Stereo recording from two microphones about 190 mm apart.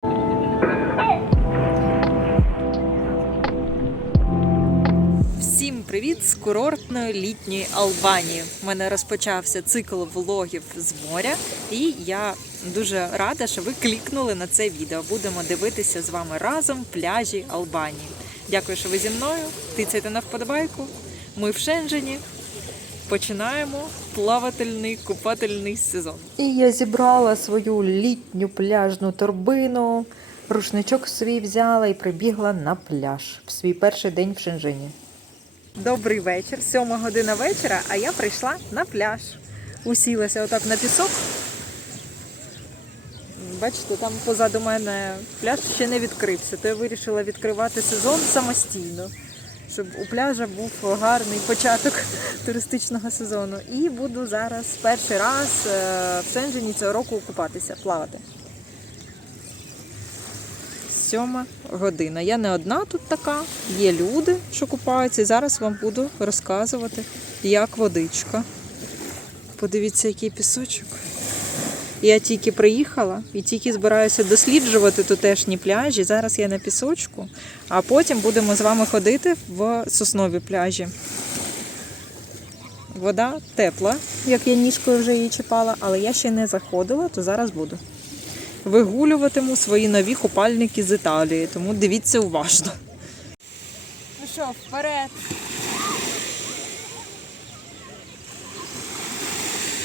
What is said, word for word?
Всім привіт з курортної літньої Албанії. У мене розпочався цикл влогів з моря, і я дуже рада, що ви клікнули на це відео. Будемо дивитися з вами разом пляжі Албанії. Дякую, що ви зі мною. Тицяйте на вподобайку. Ми в Шенжені. Починаємо плавательний, купательний сезон. І я зібрала свою літню пляжну торбину, рушничок свій взяла і прибігла на пляж в свій перший день в Шенжені. Добрий вечір, сьома година вечора, а я прийшла на пляж. Усілася отак на пісок. Бачите, там позаду мене пляж ще не відкрився, то я вирішила відкривати сезон самостійно, щоб у пляжа був гарний початок туристичного сезону. І буду зараз перший раз в Шенжені цього року купатися, плавати. Сьома година. Я не одна тут така, є люди, що купаються. І зараз вам буду розказувати, як водичка. Подивіться, який пісочок. Я тільки приїхала і тільки збираюся досліджувати тутешні пляжі. Зараз я на пісочку, а потім будемо з вами ходити в соснові пляжі. Вода тепла, як я ніжкою вже її чіпала, але я ще не заходила, то зараз буду. Вигулюватиму свої нові купальники з Італії, тому дивіться уважно. Ну що, вперед!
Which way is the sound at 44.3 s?
10° left (ahead or behind).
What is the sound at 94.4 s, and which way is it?
Speech, 20° left (ahead or behind).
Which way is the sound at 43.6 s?
20° left (ahead or behind).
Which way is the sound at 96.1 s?
70° left (ahead or behind).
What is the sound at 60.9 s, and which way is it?
Speech, 5° left (ahead or behind).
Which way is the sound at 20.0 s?
Centre (ahead or behind).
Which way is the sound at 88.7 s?
5° left (ahead or behind).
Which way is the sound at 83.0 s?
Centre (ahead or behind).